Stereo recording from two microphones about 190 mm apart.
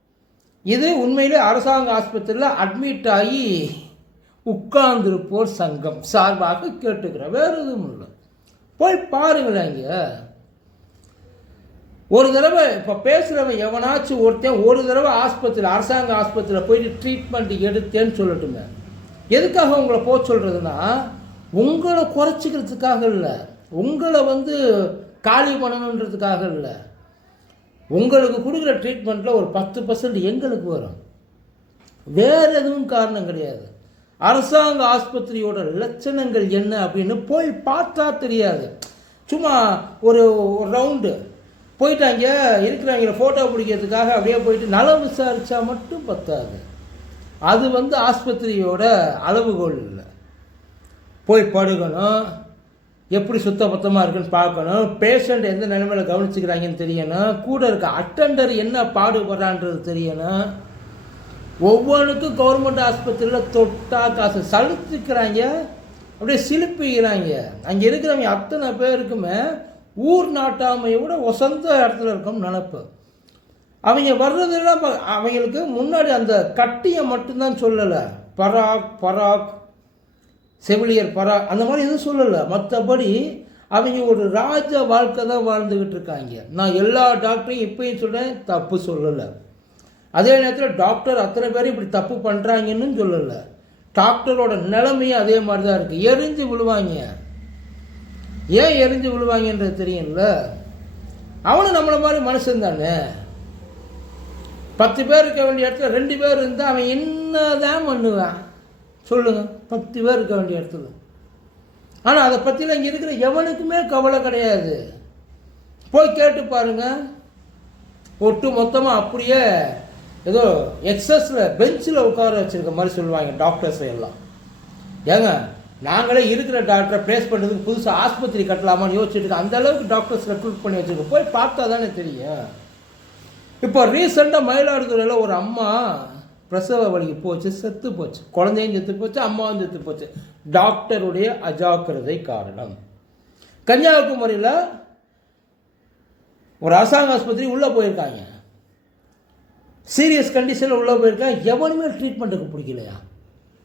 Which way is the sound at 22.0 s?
15° right (ahead or behind).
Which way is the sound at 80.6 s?
20° right (ahead or behind).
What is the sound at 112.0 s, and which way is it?
A man's voice, 20° right (ahead or behind).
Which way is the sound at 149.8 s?
15° right (ahead or behind).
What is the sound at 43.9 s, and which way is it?
A man's voice, 15° right (ahead or behind).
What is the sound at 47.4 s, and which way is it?
A man's voice, 15° right (ahead or behind).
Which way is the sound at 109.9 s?
20° right (ahead or behind).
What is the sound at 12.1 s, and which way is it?
Speech, 20° right (ahead or behind).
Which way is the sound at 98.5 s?
20° right (ahead or behind).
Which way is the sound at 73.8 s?
15° right (ahead or behind).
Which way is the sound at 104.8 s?
20° right (ahead or behind).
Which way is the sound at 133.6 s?
15° right (ahead or behind).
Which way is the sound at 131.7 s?
20° right (ahead or behind).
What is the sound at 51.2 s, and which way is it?
A man's voice, 15° right (ahead or behind).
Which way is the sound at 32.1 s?
15° right (ahead or behind).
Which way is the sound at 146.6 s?
15° right (ahead or behind).